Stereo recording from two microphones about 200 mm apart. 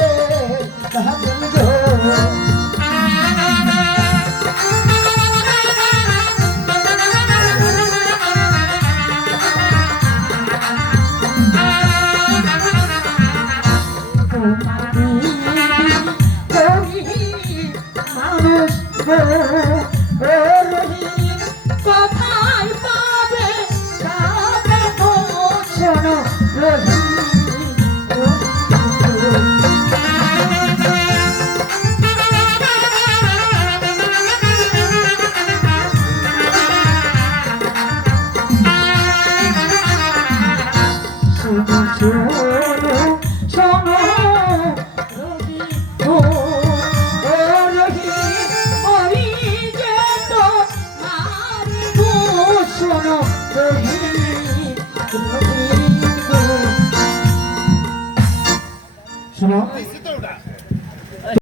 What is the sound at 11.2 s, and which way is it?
Music, 55° left (ahead or behind).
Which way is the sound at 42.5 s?
55° left (ahead or behind).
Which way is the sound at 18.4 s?
55° left (ahead or behind).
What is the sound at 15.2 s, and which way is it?
Music, 55° left (ahead or behind).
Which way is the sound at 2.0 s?
55° left (ahead or behind).